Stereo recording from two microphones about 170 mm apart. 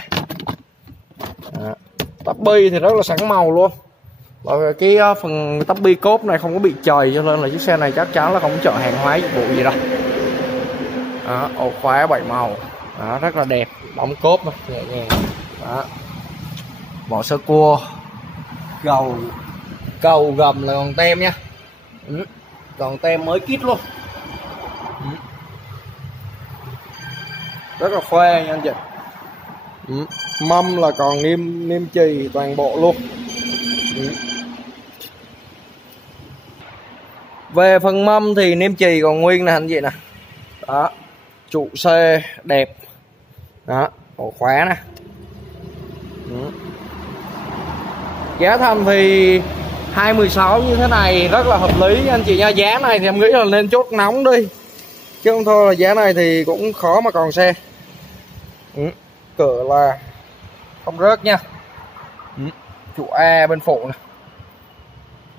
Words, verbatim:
Tắp bi thì rất là sáng màu luôn. Và cái phần tắp bi cốp này không có bị chày, cho nên là chiếc xe này chắc chắn là không chở hàng hóa dịch vụ gì đâu. Đó, ổ khóa bảy màu. Đó, rất là đẹp, đóng cốp mà nhẹ nhàng. Đó. Vỏ sơ cua, gầu cầu gầm là còn tem nha. Ừ. Còn tem mới kit luôn. Ừ. Rất là phê nha anh chị. Ừ. Mâm là còn niêm niêm chì toàn bộ luôn. Ừ. Về phần mâm thì niêm chì còn nguyên nè anh chị nè. Đó, trụ xe đẹp. Đó, ổ khóa nè. Ừ. Giá thành thì hai mươi sáu như thế này rất là hợp lý anh chị nha. Giá này thì em nghĩ là lên chốt nóng đi, chứ không thôi là giá này thì cũng khó mà còn xe. Ừ. Cửa là không rớt nha. Ừ. Trụ A bên phụ này.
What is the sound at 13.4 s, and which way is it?
Speech, 35° right (ahead or behind).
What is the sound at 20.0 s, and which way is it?
Speech, 15° right (ahead or behind).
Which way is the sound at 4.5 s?
25° right (ahead or behind).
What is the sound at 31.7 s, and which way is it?
Speech, 15° right (ahead or behind).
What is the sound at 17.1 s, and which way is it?
Speech, 15° left (ahead or behind).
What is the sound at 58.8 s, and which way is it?
Speech, 5° left (ahead or behind).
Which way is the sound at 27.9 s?
5° right (ahead or behind).